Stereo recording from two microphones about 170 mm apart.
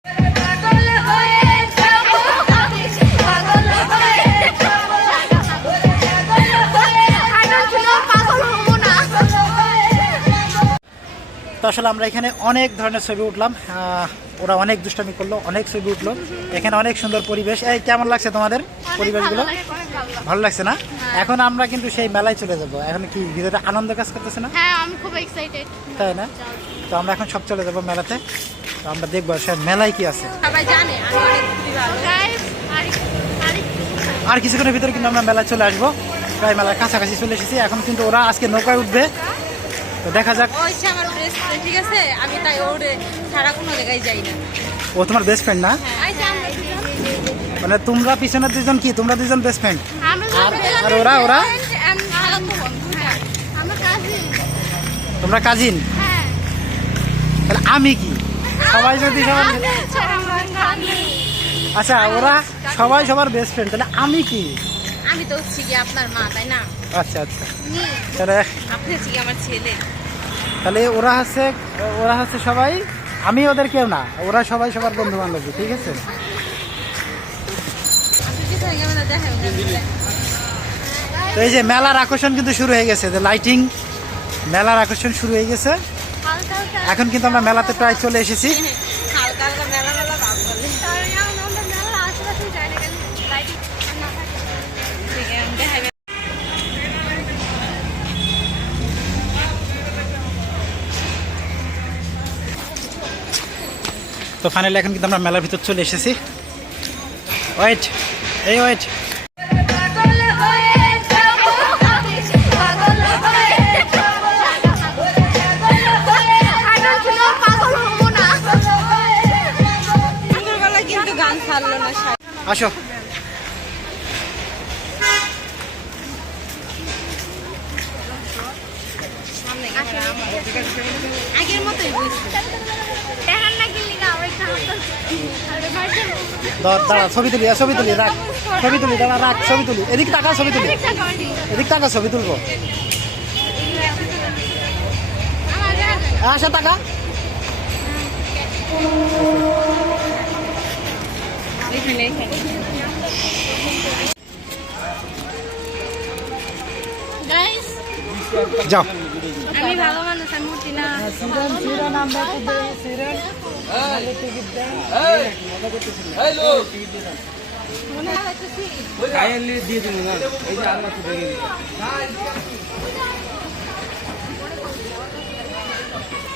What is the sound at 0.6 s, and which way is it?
Music, centre (ahead or behind).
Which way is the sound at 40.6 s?
25° left (ahead or behind).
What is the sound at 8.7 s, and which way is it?
Music, 25° left (ahead or behind).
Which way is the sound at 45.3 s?
20° right (ahead or behind).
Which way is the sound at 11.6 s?
10° right (ahead or behind).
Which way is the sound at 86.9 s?
5° right (ahead or behind).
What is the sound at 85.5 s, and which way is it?
A man's voice, 15° right (ahead or behind).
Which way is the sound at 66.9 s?
15° right (ahead or behind).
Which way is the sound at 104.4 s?
Centre (ahead or behind).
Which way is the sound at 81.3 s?
5° right (ahead or behind).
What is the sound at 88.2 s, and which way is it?
A man's voice, 5° right (ahead or behind).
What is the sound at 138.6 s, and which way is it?
Speech, 10° right (ahead or behind).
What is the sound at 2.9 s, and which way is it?
Music, 10° left (ahead or behind).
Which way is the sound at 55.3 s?
Centre (ahead or behind).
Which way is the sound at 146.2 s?
20° right (ahead or behind).